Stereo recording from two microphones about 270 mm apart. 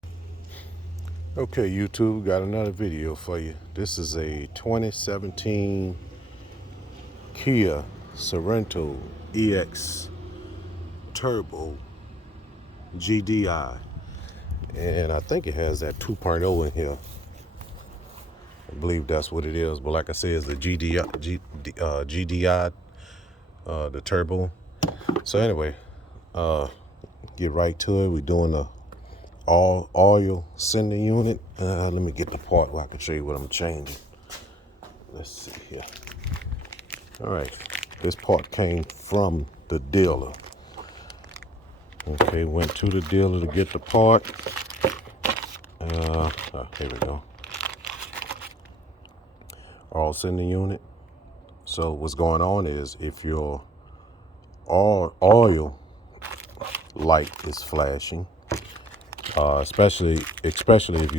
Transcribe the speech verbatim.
Okay, YouTube, got another video for you. This is a twenty seventeen Kia Sorento E X Turbo G D I, and I think it has that two point oh in here. I believe that's what it is, but like I said, it's the G D I, G, uh, G D I, uh, the turbo. So anyway, uh, get right to it. We're doing a all oil sending unit. Uh, let me get the part where I can show you what I'm changing. Let's see here. All right, this part came from the dealer. Okay, went to the dealer to get the part. Uh, oh, here we go. All sending unit. So what's going on is if your oil, oil light is flashing, Uh, especially, especially if you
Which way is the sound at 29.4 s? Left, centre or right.
Centre.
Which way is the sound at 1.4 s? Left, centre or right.
Centre.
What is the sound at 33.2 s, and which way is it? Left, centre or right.
Speech, centre.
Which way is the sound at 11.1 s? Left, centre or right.
Centre.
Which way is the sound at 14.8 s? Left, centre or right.
Centre.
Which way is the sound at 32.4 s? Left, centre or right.
Left.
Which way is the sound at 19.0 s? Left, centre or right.
Left.